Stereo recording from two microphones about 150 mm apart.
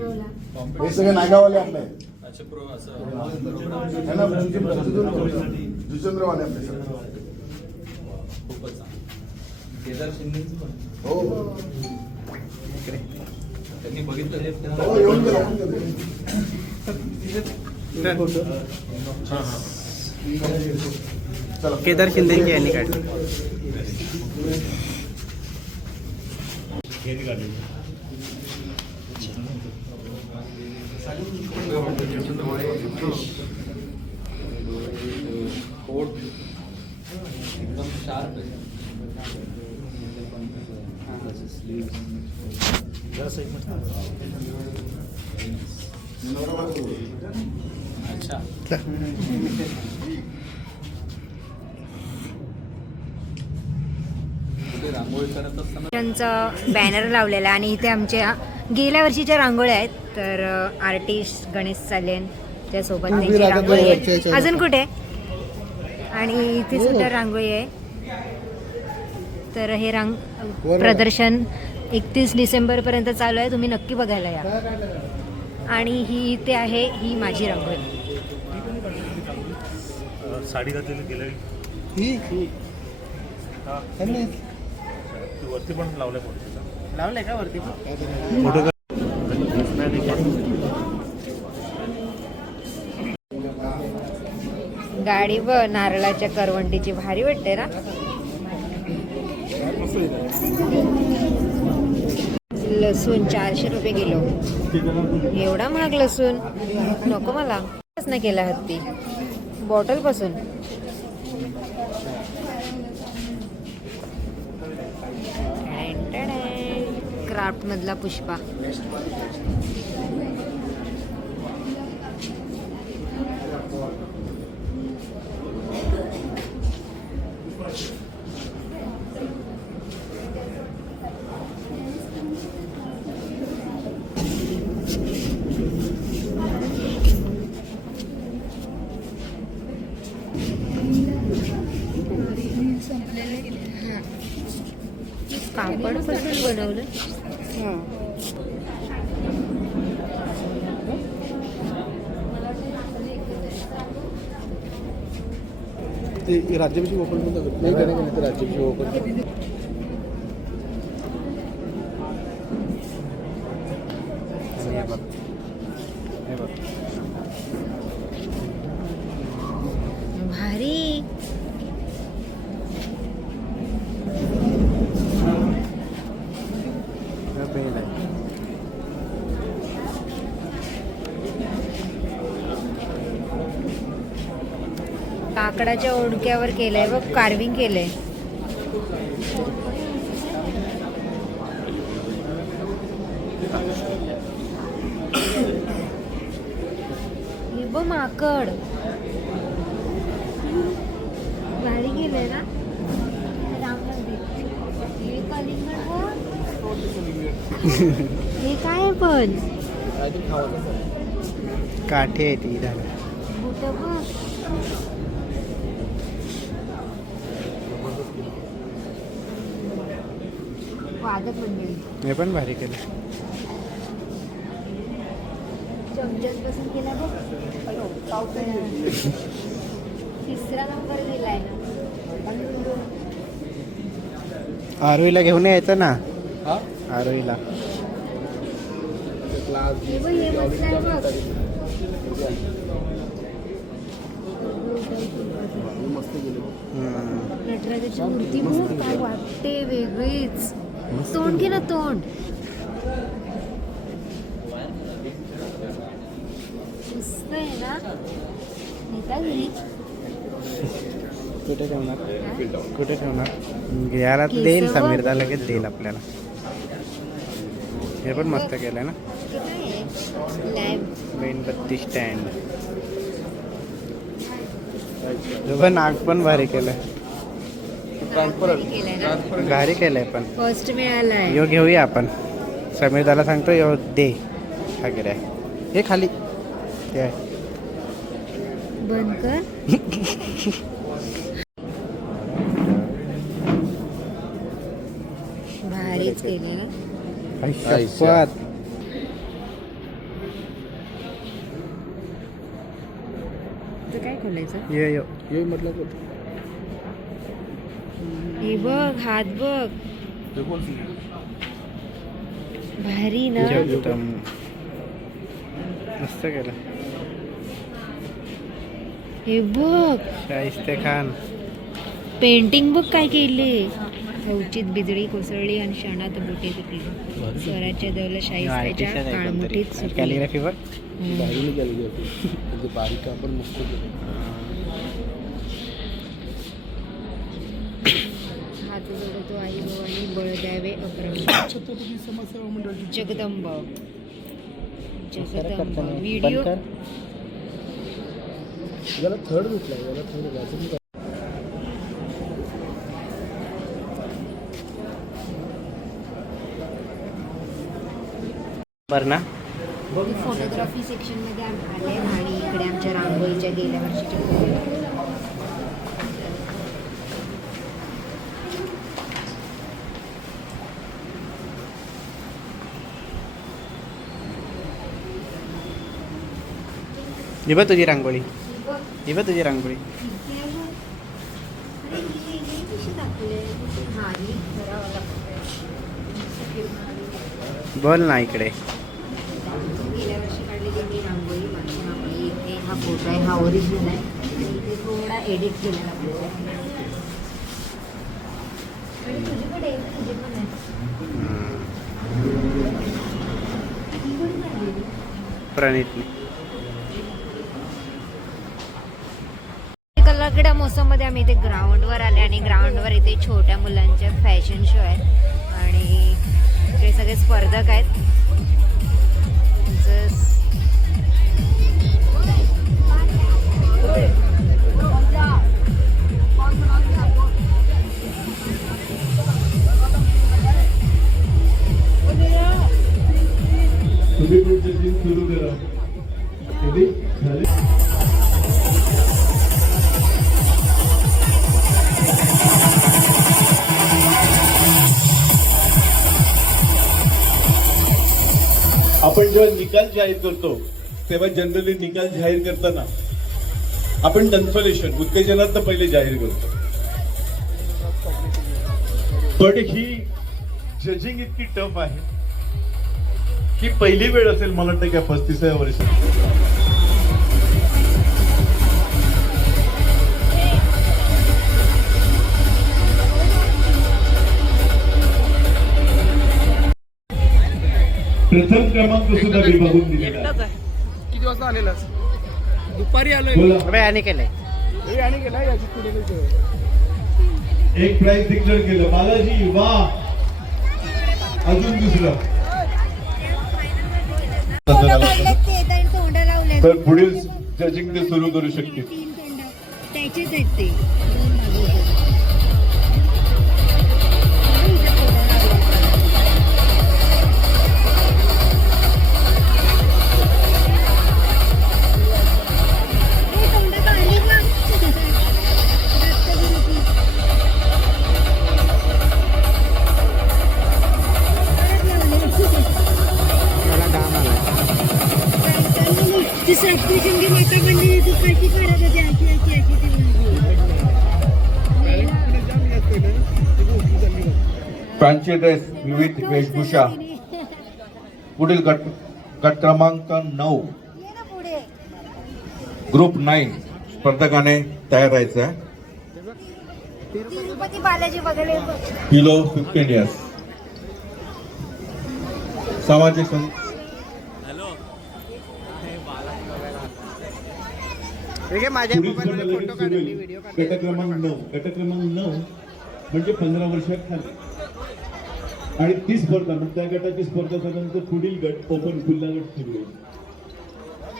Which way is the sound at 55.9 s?
5° right (ahead or behind).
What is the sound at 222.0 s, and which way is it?
Speech, 30° right (ahead or behind).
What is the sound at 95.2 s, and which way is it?
Speech, 5° right (ahead or behind).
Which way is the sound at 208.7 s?
25° left (ahead or behind).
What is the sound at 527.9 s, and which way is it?
Speech, 70° left (ahead or behind).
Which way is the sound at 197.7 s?
5° left (ahead or behind).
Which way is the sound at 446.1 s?
30° right (ahead or behind).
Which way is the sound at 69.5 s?
5° right (ahead or behind).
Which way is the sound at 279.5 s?
15° right (ahead or behind).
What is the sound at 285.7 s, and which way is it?
Speech, 5° left (ahead or behind).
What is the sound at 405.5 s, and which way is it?
Speech, 10° right (ahead or behind).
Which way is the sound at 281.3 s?
15° right (ahead or behind).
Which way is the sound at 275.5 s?
Centre (ahead or behind).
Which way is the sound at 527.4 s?
60° left (ahead or behind).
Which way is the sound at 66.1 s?
15° right (ahead or behind).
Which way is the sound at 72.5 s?
25° left (ahead or behind).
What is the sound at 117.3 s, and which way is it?
Speech, centre (ahead or behind).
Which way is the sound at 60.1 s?
Centre (ahead or behind).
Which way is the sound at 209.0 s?
40° left (ahead or behind).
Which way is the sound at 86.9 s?
5° left (ahead or behind).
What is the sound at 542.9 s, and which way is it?
A man's voice, 30° right (ahead or behind).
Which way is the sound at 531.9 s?
90° right.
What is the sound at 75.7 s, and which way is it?
A woman's voice, 5° left (ahead or behind).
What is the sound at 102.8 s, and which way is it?
A woman's voice, centre (ahead or behind).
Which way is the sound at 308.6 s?
35° right (ahead or behind).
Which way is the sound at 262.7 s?
30° right (ahead or behind).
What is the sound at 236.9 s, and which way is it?
A man's voice, 30° right (ahead or behind).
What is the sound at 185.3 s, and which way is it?
Speech, 5° left (ahead or behind).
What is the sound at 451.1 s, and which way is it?
Speech, 40° right (ahead or behind).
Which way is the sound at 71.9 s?
5° right (ahead or behind).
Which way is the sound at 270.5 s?
60° right (ahead or behind).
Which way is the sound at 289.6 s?
5° right (ahead or behind).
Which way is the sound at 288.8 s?
70° right (ahead or behind).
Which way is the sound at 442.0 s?
20° right (ahead or behind).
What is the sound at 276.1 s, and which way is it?
A man's voice, 15° right (ahead or behind).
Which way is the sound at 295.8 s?
25° right (ahead or behind).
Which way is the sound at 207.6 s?
15° right (ahead or behind).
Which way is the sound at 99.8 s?
65° right (ahead or behind).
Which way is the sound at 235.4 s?
15° right (ahead or behind).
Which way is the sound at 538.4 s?
25° right (ahead or behind).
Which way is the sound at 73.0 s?
5° left (ahead or behind).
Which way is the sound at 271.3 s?
5° right (ahead or behind).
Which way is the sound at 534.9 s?
10° right (ahead or behind).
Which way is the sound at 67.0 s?
10° right (ahead or behind).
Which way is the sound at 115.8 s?
5° right (ahead or behind).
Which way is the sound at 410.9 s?
10° left (ahead or behind).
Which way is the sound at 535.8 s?
60° left (ahead or behind).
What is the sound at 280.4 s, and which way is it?
A woman's voice, 90° right.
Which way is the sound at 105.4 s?
Centre (ahead or behind).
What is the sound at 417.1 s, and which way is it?
Speech, 10° left (ahead or behind).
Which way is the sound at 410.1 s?
Centre (ahead or behind).